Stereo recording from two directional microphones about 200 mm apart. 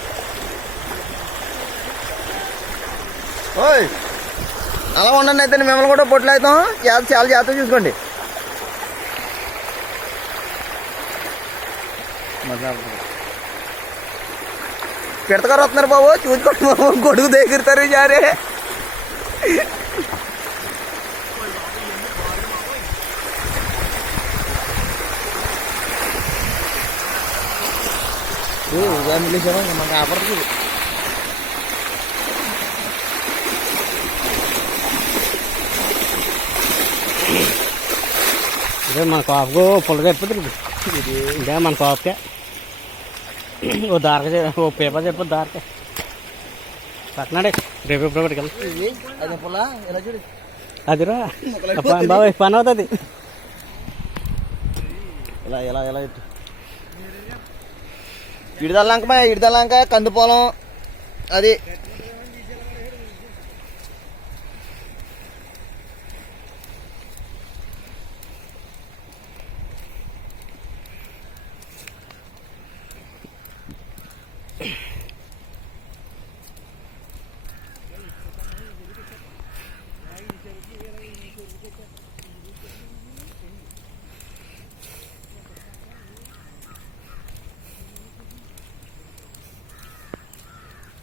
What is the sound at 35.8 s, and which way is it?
Stream, 35° right (ahead or behind).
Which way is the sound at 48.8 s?
25° right (ahead or behind).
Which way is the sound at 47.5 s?
Centre (ahead or behind).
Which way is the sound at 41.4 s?
5° left (ahead or behind).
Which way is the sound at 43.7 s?
10° left (ahead or behind).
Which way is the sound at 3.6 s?
20° right (ahead or behind).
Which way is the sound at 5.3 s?
10° left (ahead or behind).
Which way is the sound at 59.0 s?
15° left (ahead or behind).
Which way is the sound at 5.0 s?
35° left (ahead or behind).